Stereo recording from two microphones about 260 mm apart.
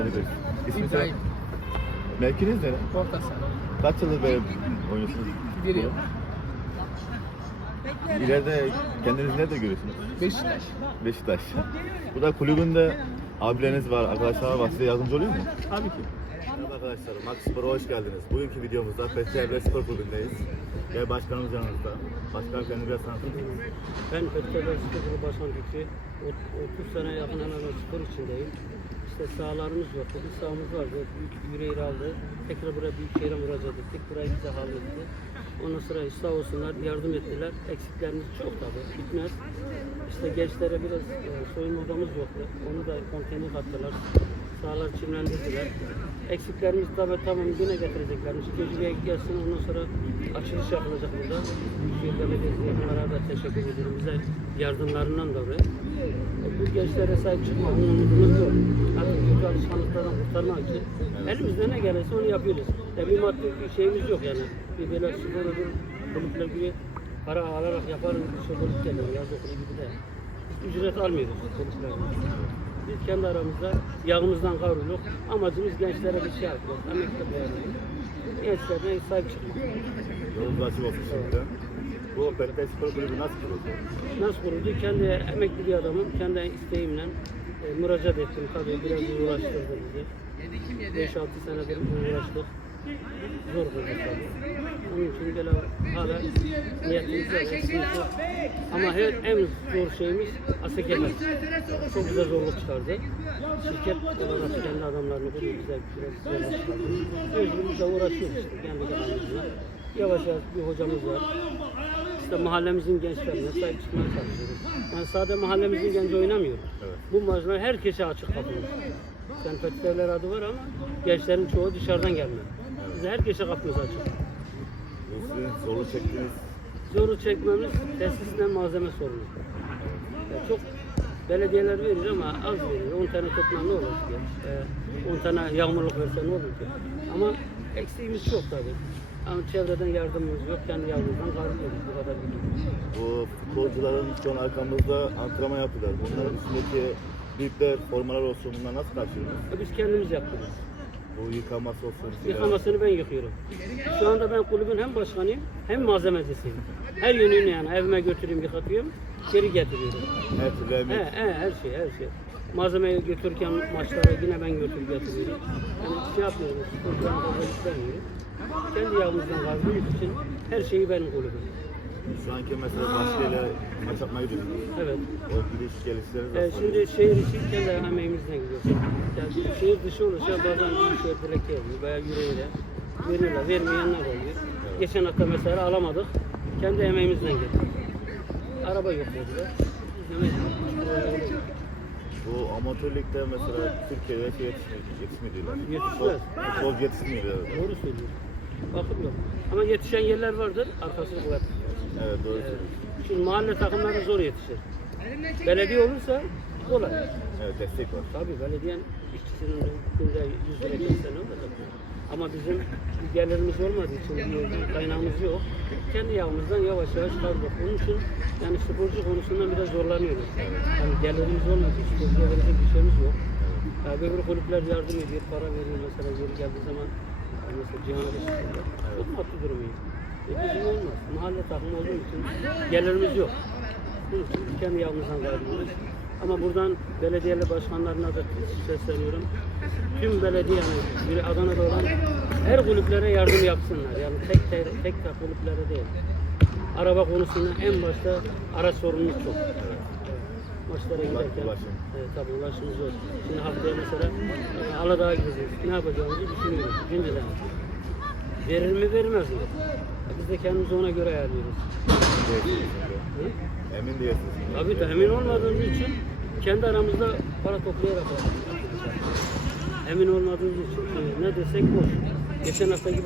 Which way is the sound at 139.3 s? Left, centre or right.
Centre.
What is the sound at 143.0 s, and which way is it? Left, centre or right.
Speech, centre.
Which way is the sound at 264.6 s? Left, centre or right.
Centre.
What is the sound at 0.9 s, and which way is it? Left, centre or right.
A man's voice, centre.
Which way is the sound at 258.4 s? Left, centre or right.
Centre.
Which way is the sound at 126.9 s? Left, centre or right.
Centre.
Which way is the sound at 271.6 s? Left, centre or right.
Centre.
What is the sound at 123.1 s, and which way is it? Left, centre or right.
Speech, centre.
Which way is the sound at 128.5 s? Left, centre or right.
Centre.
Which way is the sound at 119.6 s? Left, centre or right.
Centre.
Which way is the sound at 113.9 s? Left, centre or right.
Centre.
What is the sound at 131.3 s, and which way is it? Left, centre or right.
Speech, centre.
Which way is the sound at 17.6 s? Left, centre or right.
Centre.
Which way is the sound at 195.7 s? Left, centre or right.
Centre.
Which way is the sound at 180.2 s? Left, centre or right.
Left.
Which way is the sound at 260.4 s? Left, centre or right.
Centre.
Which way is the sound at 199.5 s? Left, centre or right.
Centre.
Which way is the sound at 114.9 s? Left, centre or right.
Centre.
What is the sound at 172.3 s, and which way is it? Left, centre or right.
A man's voice, centre.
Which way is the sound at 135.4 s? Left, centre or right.
Centre.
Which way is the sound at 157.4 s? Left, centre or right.
Centre.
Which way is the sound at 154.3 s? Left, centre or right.
Centre.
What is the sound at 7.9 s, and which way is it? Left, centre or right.
Speech, left.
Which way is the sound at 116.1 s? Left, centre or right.
Centre.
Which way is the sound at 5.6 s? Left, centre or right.
Centre.